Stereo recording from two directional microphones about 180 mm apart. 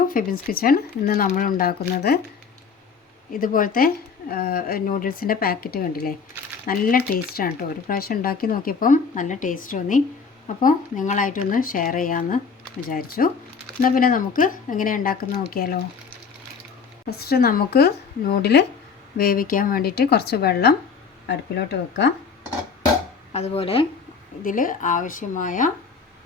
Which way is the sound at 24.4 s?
50° left (ahead or behind).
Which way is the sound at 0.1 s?
50° left (ahead or behind).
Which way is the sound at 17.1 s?
60° left (ahead or behind).